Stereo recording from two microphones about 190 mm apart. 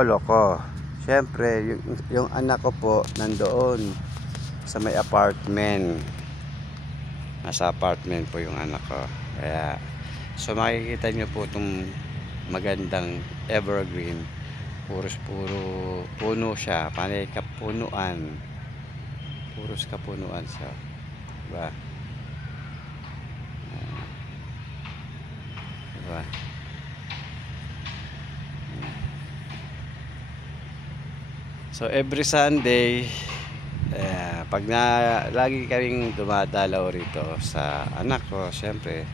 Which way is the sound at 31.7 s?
Centre (ahead or behind).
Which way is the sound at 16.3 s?
10° left (ahead or behind).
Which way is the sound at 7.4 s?
5° right (ahead or behind).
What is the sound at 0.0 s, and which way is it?
Speech, 5° left (ahead or behind).